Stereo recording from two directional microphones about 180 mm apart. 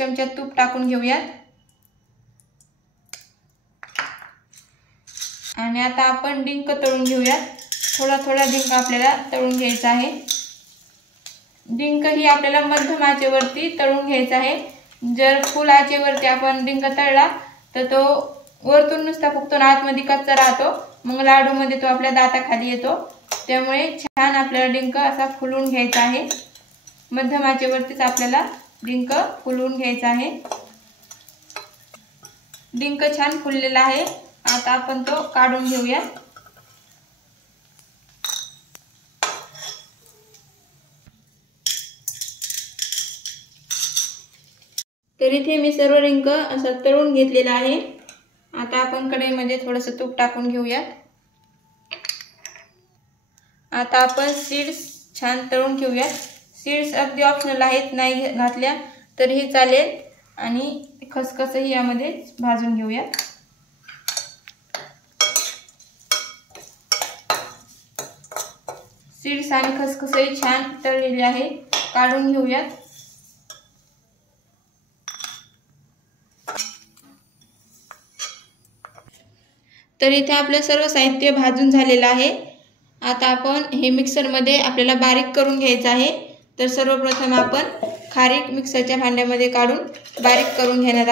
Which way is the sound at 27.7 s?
50° left (ahead or behind).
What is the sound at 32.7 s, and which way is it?
A woman's voice, 50° left (ahead or behind).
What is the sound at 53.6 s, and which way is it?
A woman's voice, 50° left (ahead or behind).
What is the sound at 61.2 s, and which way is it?
A woman's voice, 50° left (ahead or behind).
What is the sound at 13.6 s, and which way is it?
A woman's voice, 45° left (ahead or behind).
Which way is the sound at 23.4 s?
50° left (ahead or behind).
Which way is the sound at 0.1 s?
50° left (ahead or behind).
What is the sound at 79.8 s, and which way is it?
A woman's voice, 45° left (ahead or behind).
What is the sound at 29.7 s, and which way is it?
A woman's voice, 50° left (ahead or behind).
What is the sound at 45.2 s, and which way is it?
A woman's voice, 45° left (ahead or behind).